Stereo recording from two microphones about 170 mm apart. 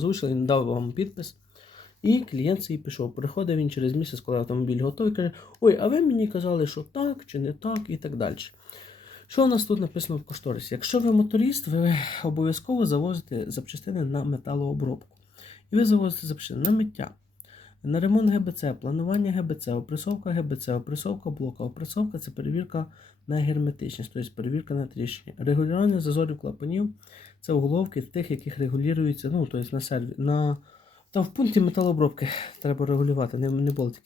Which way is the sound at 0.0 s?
30° left (ahead or behind).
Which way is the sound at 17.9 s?
35° left (ahead or behind).